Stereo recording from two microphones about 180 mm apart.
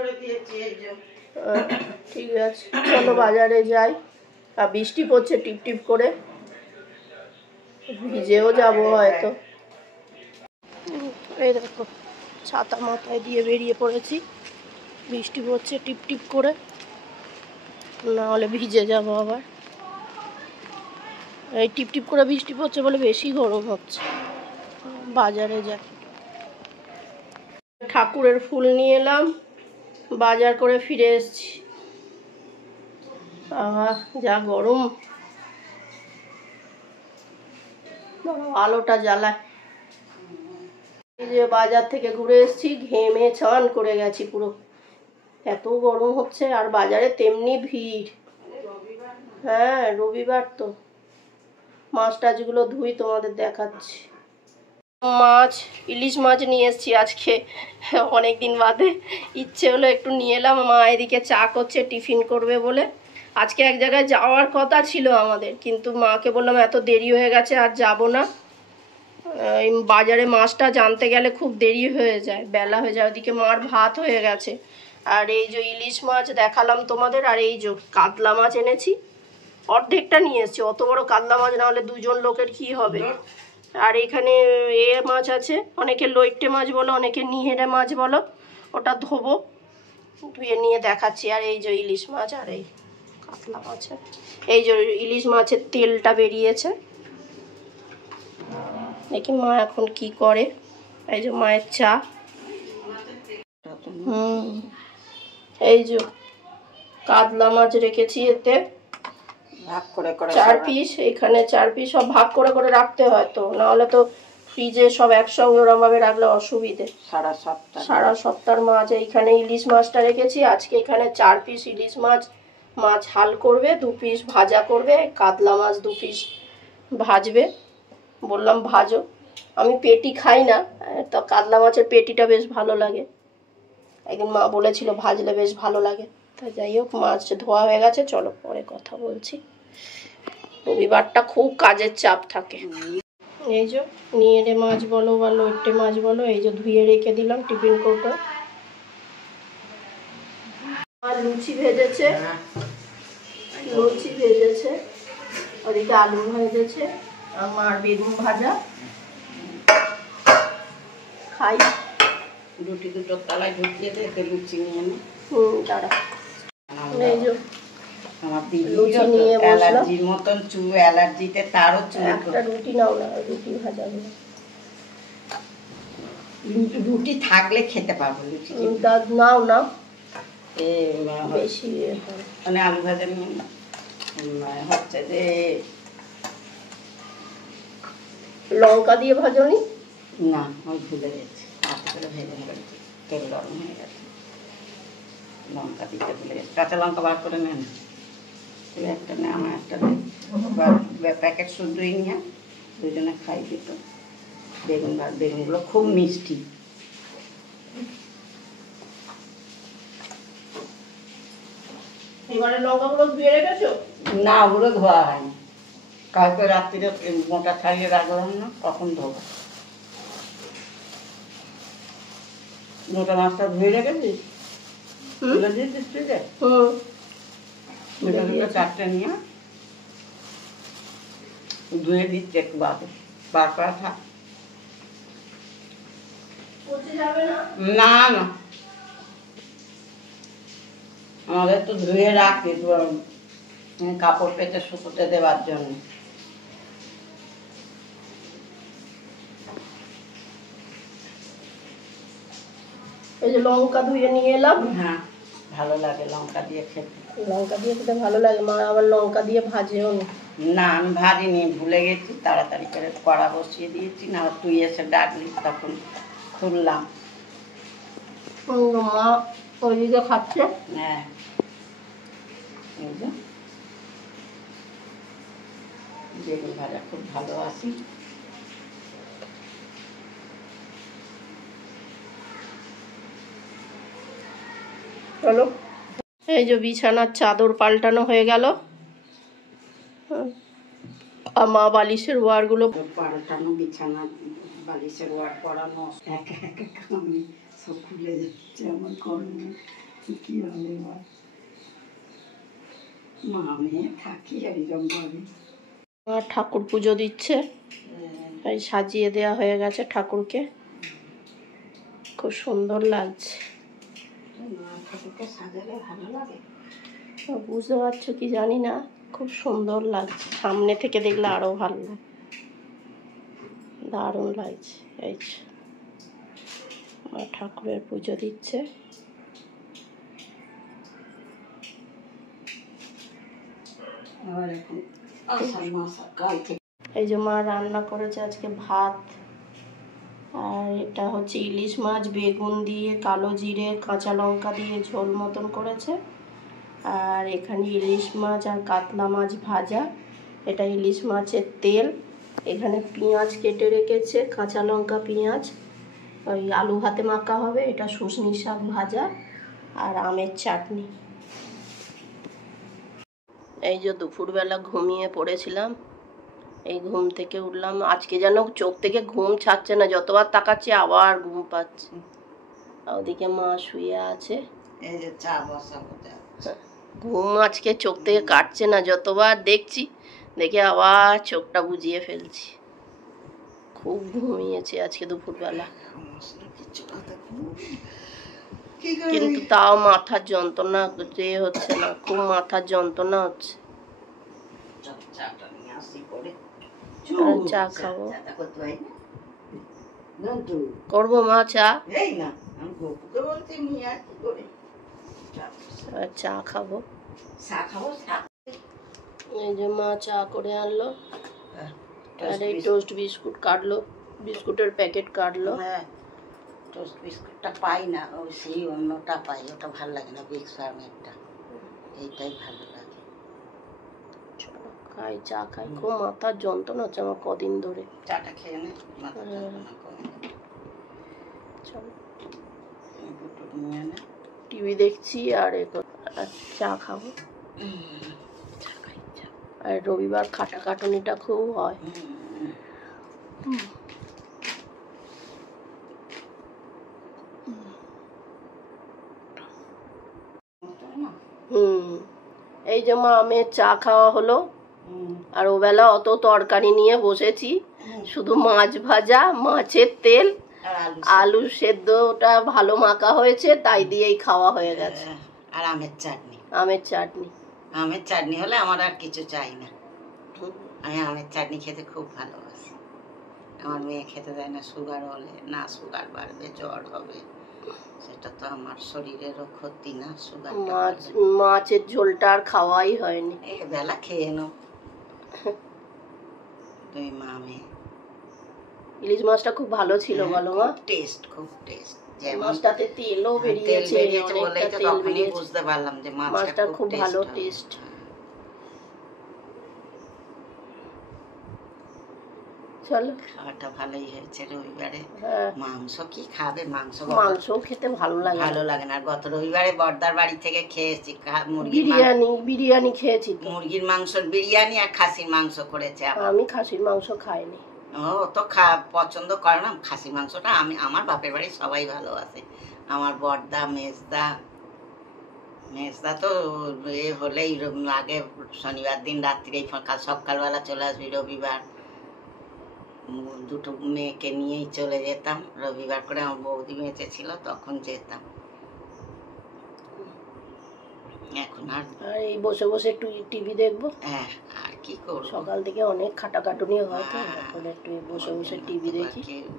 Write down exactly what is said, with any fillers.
ঠিক আছে, চলো বাজারে যাই। আর বৃষ্টি পড়ছে টিপ টিপ করে, ভিজেও যাবো হয়তো। এই দেখো ছাতা মাথায় দিয়ে বেরিয়ে পড়েছি, বৃষ্টি পড়ছে টিপ টিপ করে, না হলে ভিজে যাবো আবার। এই টিপ টিপ করে বৃষ্টি পড়ছে বলে বেশি গরম হচ্ছে। বাজারে যাই। ঠাকুরের ফুল নিয়ে এলাম, বাজার করে ফিরে এসেছি। আহ যা গরম, আলোটা জ্বালায়। এই যে বাজার থেকে ঘুরে এসেছি, ঘেমে চান করে গেছি পুরো, এত গরম হচ্ছে। আর বাজারে তেমনি ভিড়। হ্যাঁ রবিবার তো। মাছ টাছগুলো ধুই তোমাদের দেখাচ্ছি। মাছ, ইলিশ মাছ নিয়ে এসেছি আজকে, অনেকদিন বাদে ইচ্ছে হলো একটু নিয়ে এলাম। মা এদিকে চা করছে, টিফিন করবে বলে। আজকে এক জায়গায় যাওয়ার কথা ছিল আমাদের, কিন্তু মাকে বললাম এত দেরি হয়ে গেছে আর যাব না। বাজারে মাছটা জানতে গেলে খুব দেরি হয়ে যায়, বেলা হয়ে যায়। ওদিকে মার ভাত হয়ে গেছে। আর এই যে ইলিশ মাছ দেখালাম তোমাদের, আর এই যে কাতলা মাছ এনেছি, অর্ধেকটা নিয়ে এসেছি। অত বড় কাতলা মাছ না হলে দুজন লোকের কি হবে। আর এখানে এ মাছ আছে, অনেকে লইট্টে মাছ বলো, অনেকে নিহেরে মাছ বলো। ওটা ধোবো, ধুয়ে নিয়ে দেখাচ্ছি। আর এই যে ইলিশ মাছ, আর এই কাতলা মাছ। এই যে ইলিশ মাছের তেলটা বেরিয়েছে, দেখি মা এখন কি করে। এই যে মায়ের চা। হুম এই যে কাতলা মাছ রেখেছি, এতে ভাগ করে করে চার পিস, এখানে চার পিস, সব ভাগ করে করে রাখতে হয় তো, না হলে তো ফ্রিজে সব একসঙ্গে ওরকম ভাবে রাখলে অসুবিধে। সারা সপ্তাহ সারা সপ্তাহের মাছ। এইখানে ইলিশ মাছটা রেখেছি, আজকে এখানে চার পিস ইলিশ মাছ মা ঝাল করবে, দু পিস ভাজা করবে, কাতলা মাছ দু পিস ভাজবে। বললাম ভাজো, আমি পেটি খাই না, তো কাতলা মাছের পেটিটা বেশ ভালো লাগে। একদিন মা বলেছিল ভাজলে বেশ ভালো লাগে। তা যাই হোক, মাছ ধোয়া হয়ে গেছে, চলো পরে কথা বলছি। রবিবারটা খুব কাজের চাপ থাকে। এই যে নিয়েরে মাছ বলো বা লইট্টে মাছ বলো, এই যে ধুয়ে রেখে দিলাম টিফিন কৌটো। আর লুচি ভেজেছে, লুচি ভেজেছে, ওদিকে আলু ভেজেছে, আমার বেগুন ভাজা। খাই, রুটি দুটো তলায় ঢুকিয়ে দিয়ে লুচি নিয়ে নি। হুম দাঁড়া, এই যে আমার লুচি নিয়ে বসলাম। অ্যালার্জির মতন চু, অ্যালার্জিতে তারও চু। একটা রুটি নাও না, রুটি ভাজা হবে। রুটি থাকলে খেতে পারবো, লুচি নাও না বেশি। মানে আলু ভাজা নিয়ে হচ্ছে যে লঙ্কা দিয়ে ভাজনি না, আমি ভুলে গেছি। তেল গরম হয়ে গেছে, লঙ্কা দিতে ভুলে গেছি। কাঁচা লঙ্কা বার করে নেন, একটা নে, আমার একটা প্যাকেট শুদ্ধই নিয়ে দুজনে খাই দিত। বেগুন ভাত, বেগুনগুলো খুব মিষ্টি। এবারে লঙ্কাগুলো ধুয়ে রেখেছো? না, ওগুলো ধোয়া হয়নি। কালকে রাত্রিরে মোটা ছাড়িয়ে রাখলাম না, কখন ধোবো। মোটা মাছটা ধুয়ে রেখেছিস? তুলে দিয়েছিস ফ্রিজে? চারটে নিয়ে ধুয়ে দিচ্ছে একটু বাদে, বার করা থাক। না না, আমাদের তো ধুয়ে রাখি কাপড় পেতে শুকোতে দেওয়ার জন্য। এই যে লঙ্কা ধুয়ে নিয়ে এলাম। হ্যাঁ ভালো লাগে লঙ্কা দিয়ে খেতে, লঙ্কা দিয়ে খেতে ভালো লাগে। মা আবার লঙ্কা দিয়ে ভাজেও না, আমি ভাজিনি, ভুলে গেছি। তাড়াতাড়ি করে কড়া বসিয়ে দিয়েছি, না তুই এসে ডাকলি তখন খুললাম। মা ওইদিকে খাচ্ছে। হ্যাঁ বেগুন ভাজা খুব ভালোবাসি। চলো, এই যে বিছানার চাদর পাল্টানো হয়ে গেল। আমা বালিশের ওয়ারগুলো পাল্টানো, বিছানা বালিশের ওয়ার পরানো, একা একা কামে সব খুলে যাচ্ছে আমার কর্ম। কি হবে মা মেয়ে থাকি এরকম ভাবে। ঠাকুর পুজো দিচ্ছে, তাই সাজিয়ে দেওয়া হয়ে গেছে ঠাকুরকে, খুব সুন্দর লাগছে। ঠাকুরকে সাজালে ভালো লাগে, বুঝতে পারছো কি জানি না, খুব সুন্দর লাগছে। সামনে থেকে দেখলে আরো ভালো লাগে, দারুণ লাগছে। এই ঠাকুরের পুজো দিচ্ছে। এই যে মা রান্না করেছে আজকে ভাত, আর এটা হচ্ছে ইলিশ মাছ বেগুন দিয়ে কালো জিরে কাঁচা লঙ্কা দিয়ে ঝোল মতন করেছে। আর এখানে ইলিশ মাছ আর কাতলা মাছ ভাজা, এটা ইলিশ মাছের তেল। এখানে পেঁয়াজ কেটে রেখেছে, কাঁচা লঙ্কা পেঁয়াজ, ওই আলু ভাতে মাখা হবে। এটা শুশনি শাক ভাজা আর আমের চাটনি। এই যে দুপুরবেলা ঘুমিয়ে পড়েছিলাম, এই ঘুম থেকে উঠলাম। আজকে যেন চোখ থেকে ঘুম ছাড়ছে না, যতবার তাকাচ্ছি আবার ঘুম পাচ্ছে। ওদিকে মা শুয়ে আছে, এই যে চা বসাবো। ঘুম আজকে চোখ থেকে কাটছে না, যতবার দেখছি দেখে আবার চোখটা বুজিয়ে ফেলছি। খুব ঘুমিয়েছে আজকে দুপুরবেলা, কিন্তু তাও মাথার যন্ত্রণা হচ্ছে না, খুব মাথার যন্ত্রণা হচ্ছে। চা খাবো, করবো মা চা, চা খাবো। এই যে মা চা করে আনলো, আর এই টোস্ট বিস্কুট কাটলো, বিস্কুটের প্যাকেট কাটলো। টোস্ট বিস্কুটটা পাই না, সেই অন্যটা পাই, ওটা ভালো লাগে না, বিগ ফার্মেরটা, এইটাই ভালো লাগে। চলো খাই, চা খাই। খুব মাথার যন্ত্রণা হচ্ছে আমার কদিন ধরে। চাটা খেয়ে নে, মাথার যন্ত্রণা কমে যাবে। চলো নিয়ে নে, টিভি দেখছি আর চা খাবো। আর রবিবার খাটা খাটুনিটা খুব হয়। হুম এই যে মা আমের চা খাওয়া হলো, আর ওবেলা অত তরকারি নিয়ে বসেছি, শুধু মাছ ভাজা, মাছের তেল, আলু সেদ্ধ, ওটা ভালো মাখা হয়েছে, তাই দিয়েই খাওয়া হয়ে গেছে। আর আমের চাটনি, আমের চাটনি আমের চাটনি হলে আমার আর কিছু চাই না। আমি আমের চাটনি খেতে খুব ভালোবাসি। আমার মেয়ে খেতে দেয় না, সুগার হলে, না সুগার বাড়বে, জ্বর হবে, সেটা তো আমার শরীরেরও ক্ষতি না। সুগার মাছের ঝোলটা আর খাওয়াই হয়নি, এই বেলা খেয়ে নাও। দুই মা মেয়ে। ইলিশ মাছটা খুব ভালো ছিল বলো মা, টেস্ট, খুব টেস্ট। যে মাছটাতে তেলও বেরিয়েছে, বলেই তো তখনই বুঝতে পারলাম যে মাছটা খুব ভালো টেস্ট। চলো, খাওয়াটা ভালোই হয়েছে রবিবারে। মাংস কি খাবে, মাংস মাংস খেতে ভালো লাগে, ভালো লাগে না। গত রবিবারে বর্দার বাড়ি থেকে খেয়েছি বিরিয়ানি, বিরিয়ানি খেয়েছি, মুরগির মাংসের বিরিয়ানি আর খাসির মাংস করেছে। আমি খাসির মাংস খাইনি। ও তো খা পছন্দ করে না খাসির মাংসটা। আমি আমার বাপের বাড়ি সবাই ভালোবাসে, আমার বর্দা, মেজদা, মেজদা তো এ হলেই আগে শনিবার দিন রাত্রে সকালবেলা চলে আসবি, রবিবার দুটো মেয়েকে নিয়েই চলে যেতাম। রবিবার করে আমার বৌদি বেঁচে ছিল, তখন যেতাম। এখন আর এই বসে বসে একটু টিভি দেখবো। হ্যাঁ, আর কি করবো, সকাল থেকে অনেক খাটাখাটুনি হয়, তো এখন একটু বসে বসে টিভি দেখি।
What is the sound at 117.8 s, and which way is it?
Speech, 20° right (ahead or behind).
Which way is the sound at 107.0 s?
30° right (ahead or behind).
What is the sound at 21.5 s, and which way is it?
Speech, centre (ahead or behind).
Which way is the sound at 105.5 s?
25° right (ahead or behind).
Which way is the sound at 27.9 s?
5° right (ahead or behind).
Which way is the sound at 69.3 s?
Centre (ahead or behind).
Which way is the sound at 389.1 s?
5° right (ahead or behind).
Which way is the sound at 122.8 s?
35° right (ahead or behind).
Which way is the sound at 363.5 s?
5° right (ahead or behind).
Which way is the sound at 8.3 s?
Centre (ahead or behind).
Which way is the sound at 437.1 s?
45° right (ahead or behind).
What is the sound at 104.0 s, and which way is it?
Speech, 20° right (ahead or behind).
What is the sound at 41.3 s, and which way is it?
A woman's voice, 10° right (ahead or behind).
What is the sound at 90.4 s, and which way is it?
Speech, 5° left (ahead or behind).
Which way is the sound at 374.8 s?
60° left (ahead or behind).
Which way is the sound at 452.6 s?
10° left (ahead or behind).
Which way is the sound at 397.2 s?
10° right (ahead or behind).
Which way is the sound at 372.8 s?
30° right (ahead or behind).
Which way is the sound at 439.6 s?
5° left (ahead or behind).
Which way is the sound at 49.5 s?
10° right (ahead or behind).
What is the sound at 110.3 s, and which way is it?
Speech, 25° right (ahead or behind).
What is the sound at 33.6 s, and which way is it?
A woman's voice, 10° right (ahead or behind).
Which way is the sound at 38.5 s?
10° right (ahead or behind).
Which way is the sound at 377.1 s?
Centre (ahead or behind).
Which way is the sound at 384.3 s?
5° right (ahead or behind).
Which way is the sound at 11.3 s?
20° right (ahead or behind).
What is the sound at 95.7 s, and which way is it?
Speech, centre (ahead or behind).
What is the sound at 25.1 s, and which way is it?
A woman's voice, 10° right (ahead or behind).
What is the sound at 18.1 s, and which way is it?
Speech, centre (ahead or behind).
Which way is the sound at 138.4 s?
Centre (ahead or behind).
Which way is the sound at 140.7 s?
Centre (ahead or behind).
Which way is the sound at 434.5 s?
10° left (ahead or behind).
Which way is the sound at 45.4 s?
5° right (ahead or behind).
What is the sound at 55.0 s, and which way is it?
Speech, centre (ahead or behind).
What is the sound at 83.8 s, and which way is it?
A woman's voice, 10° left (ahead or behind).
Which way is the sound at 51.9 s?
5° right (ahead or behind).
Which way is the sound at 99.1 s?
5° left (ahead or behind).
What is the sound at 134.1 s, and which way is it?
Speech, 15° left (ahead or behind).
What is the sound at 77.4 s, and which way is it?
A woman's voice, centre (ahead or behind).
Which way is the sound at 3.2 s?
Centre (ahead or behind).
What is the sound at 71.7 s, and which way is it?
Speech, centre (ahead or behind).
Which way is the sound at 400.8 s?
10° right (ahead or behind).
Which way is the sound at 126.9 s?
Centre (ahead or behind).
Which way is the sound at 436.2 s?
10° right (ahead or behind).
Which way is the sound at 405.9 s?
10° right (ahead or behind).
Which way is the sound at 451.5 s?
10° left (ahead or behind).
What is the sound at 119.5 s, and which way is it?
Speech, 20° right (ahead or behind).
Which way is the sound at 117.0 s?
Centre (ahead or behind).